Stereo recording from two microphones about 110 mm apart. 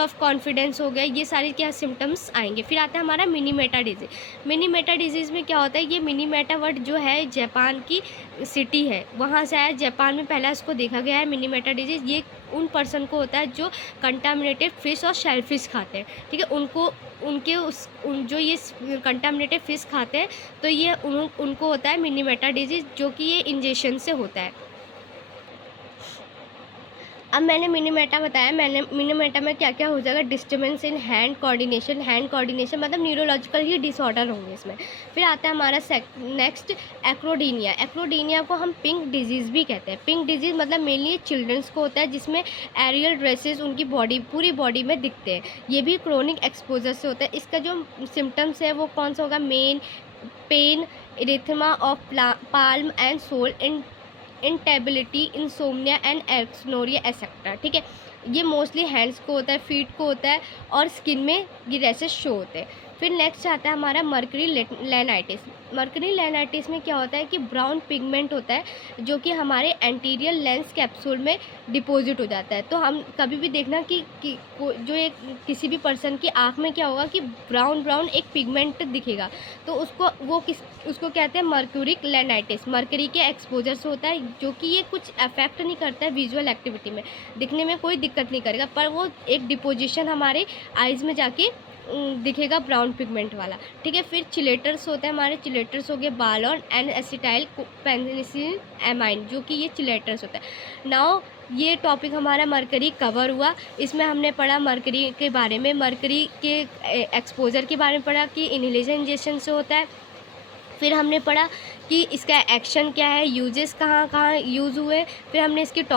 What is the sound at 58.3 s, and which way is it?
Speech, 30° left (ahead or behind).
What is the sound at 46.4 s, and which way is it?
Speech, 35° left (ahead or behind).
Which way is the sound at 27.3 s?
25° left (ahead or behind).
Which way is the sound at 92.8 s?
45° left (ahead or behind).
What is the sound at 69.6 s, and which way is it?
A woman's voice, 40° left (ahead or behind).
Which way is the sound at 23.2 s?
70° left (ahead or behind).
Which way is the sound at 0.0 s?
65° left (ahead or behind).